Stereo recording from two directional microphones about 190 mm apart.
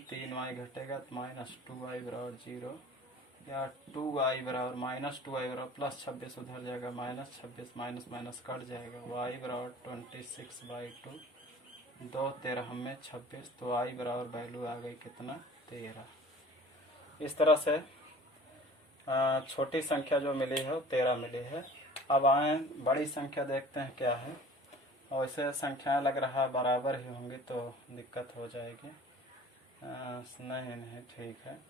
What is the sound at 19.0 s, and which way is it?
Speech, 25° left (ahead or behind).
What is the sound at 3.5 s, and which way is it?
Speech, 25° left (ahead or behind).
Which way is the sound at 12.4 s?
20° left (ahead or behind).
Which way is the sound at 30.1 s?
25° left (ahead or behind).